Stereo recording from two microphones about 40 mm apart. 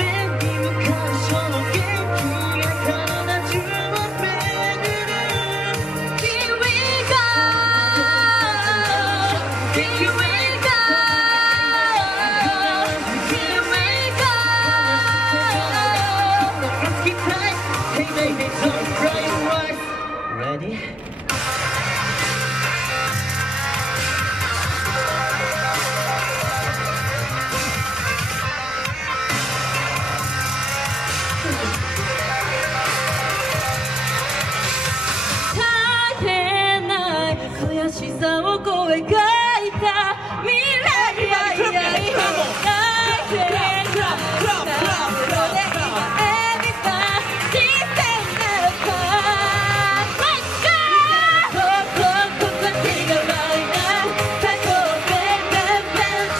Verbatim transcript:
Ready?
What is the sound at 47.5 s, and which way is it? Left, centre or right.
Music, centre.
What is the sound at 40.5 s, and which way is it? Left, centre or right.
Music, centre.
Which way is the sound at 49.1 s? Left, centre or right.
Centre.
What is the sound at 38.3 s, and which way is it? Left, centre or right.
Music, centre.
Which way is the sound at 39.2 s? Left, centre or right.
Right.